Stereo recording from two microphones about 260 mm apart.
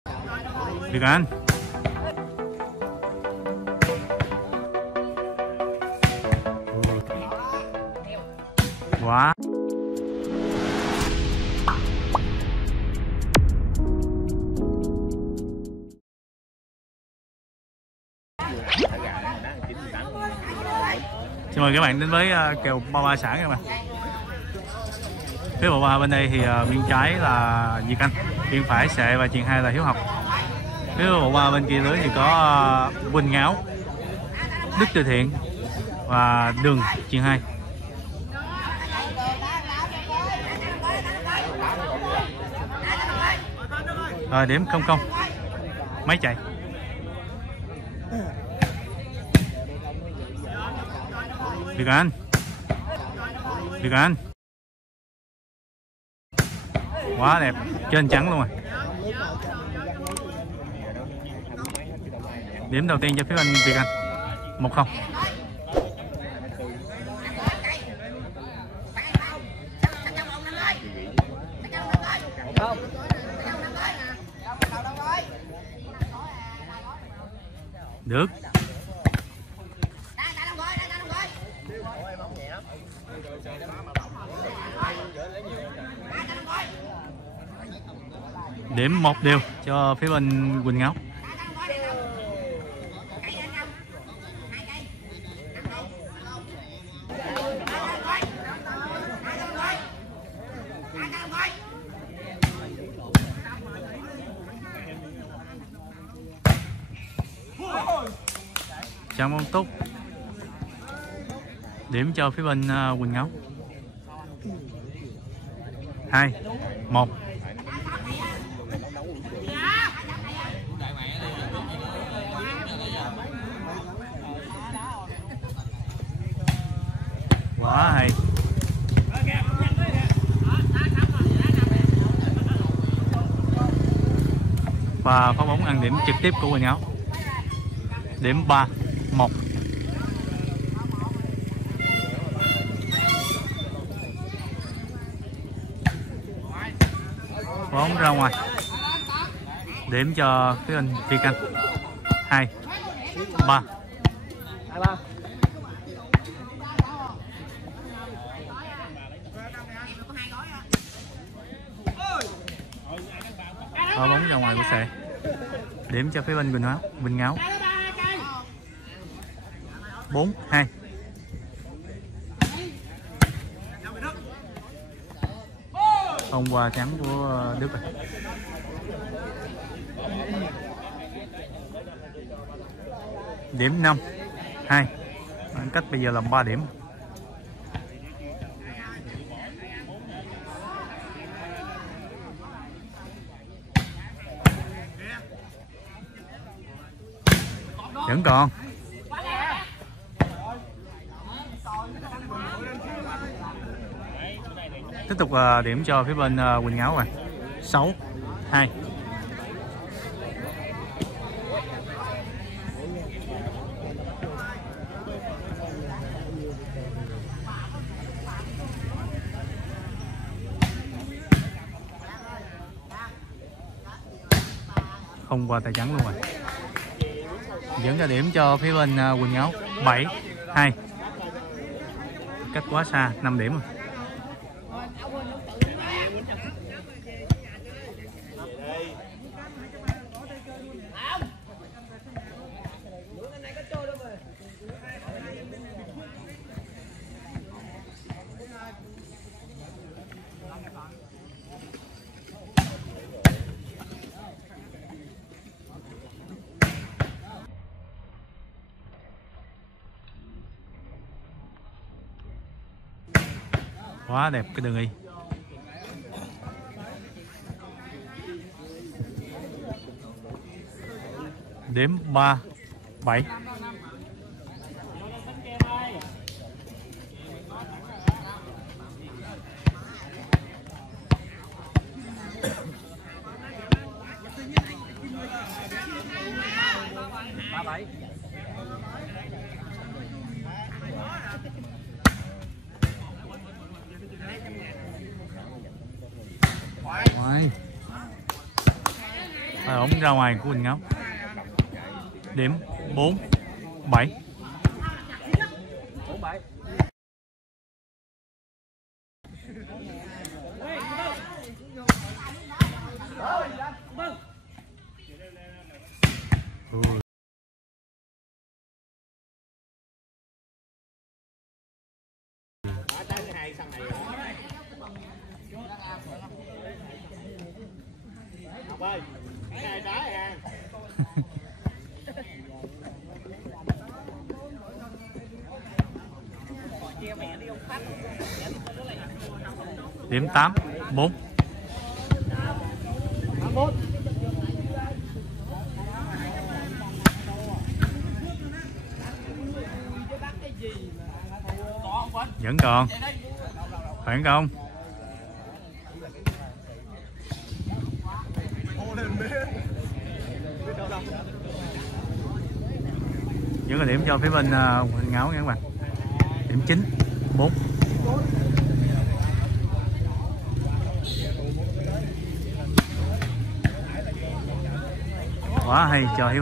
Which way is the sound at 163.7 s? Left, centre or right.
Left.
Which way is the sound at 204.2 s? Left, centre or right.
Left.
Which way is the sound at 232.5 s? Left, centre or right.
Centre.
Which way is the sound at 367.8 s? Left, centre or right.
Centre.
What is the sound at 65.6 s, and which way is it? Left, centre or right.
Basketball bounce, left.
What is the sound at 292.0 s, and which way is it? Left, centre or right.
Basketball bounce, centre.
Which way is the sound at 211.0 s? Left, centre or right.
Centre.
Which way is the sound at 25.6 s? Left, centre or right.
Centre.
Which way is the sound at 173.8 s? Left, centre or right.
Centre.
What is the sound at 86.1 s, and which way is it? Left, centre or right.
Chatter, centre.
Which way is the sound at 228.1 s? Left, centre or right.
Centre.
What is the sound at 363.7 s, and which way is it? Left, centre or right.
Speech, centre.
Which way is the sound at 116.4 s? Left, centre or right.
Left.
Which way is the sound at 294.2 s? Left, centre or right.
Centre.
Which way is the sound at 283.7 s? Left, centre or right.
Centre.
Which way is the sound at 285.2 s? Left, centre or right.
Centre.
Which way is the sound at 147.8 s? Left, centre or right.
Centre.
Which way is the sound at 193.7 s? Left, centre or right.
Centre.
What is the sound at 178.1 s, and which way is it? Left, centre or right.
Speech, centre.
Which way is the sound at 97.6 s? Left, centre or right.
Centre.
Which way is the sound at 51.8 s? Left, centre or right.
Centre.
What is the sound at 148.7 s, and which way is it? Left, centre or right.
Vehicle, centre.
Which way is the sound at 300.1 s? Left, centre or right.
Centre.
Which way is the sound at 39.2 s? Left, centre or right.
Centre.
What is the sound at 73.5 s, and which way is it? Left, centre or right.
Chatter, centre.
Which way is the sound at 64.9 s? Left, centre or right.
Centre.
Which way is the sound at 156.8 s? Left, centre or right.
Centre.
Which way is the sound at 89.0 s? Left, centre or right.
Centre.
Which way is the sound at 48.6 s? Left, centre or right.
Centre.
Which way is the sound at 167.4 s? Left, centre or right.
Left.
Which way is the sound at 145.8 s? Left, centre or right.
Centre.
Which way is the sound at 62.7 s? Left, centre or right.
Centre.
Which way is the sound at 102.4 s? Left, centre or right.
Centre.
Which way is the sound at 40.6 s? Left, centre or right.
Centre.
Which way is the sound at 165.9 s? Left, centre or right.
Centre.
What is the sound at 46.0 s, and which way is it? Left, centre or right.
Speech, centre.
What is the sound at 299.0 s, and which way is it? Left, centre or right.
Chop, centre.